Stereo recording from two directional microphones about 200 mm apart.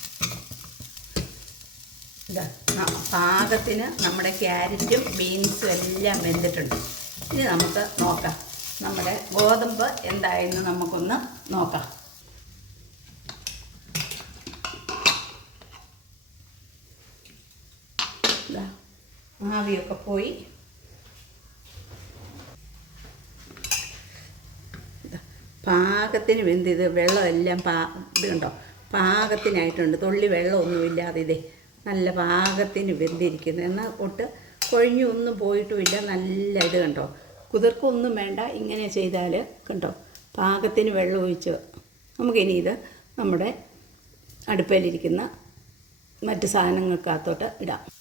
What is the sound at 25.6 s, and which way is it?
Speech, 50° right (ahead or behind).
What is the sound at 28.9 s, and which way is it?
Speech, 55° right (ahead or behind).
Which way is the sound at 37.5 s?
50° right (ahead or behind).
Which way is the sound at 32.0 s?
55° right (ahead or behind).